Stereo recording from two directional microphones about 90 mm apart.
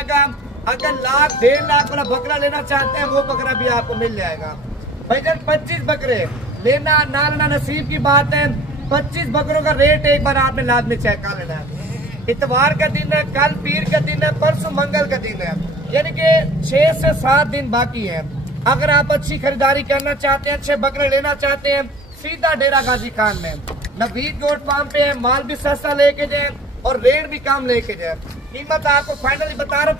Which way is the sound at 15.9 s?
50° right (ahead or behind).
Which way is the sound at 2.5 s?
35° right (ahead or behind).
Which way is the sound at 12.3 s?
30° right (ahead or behind).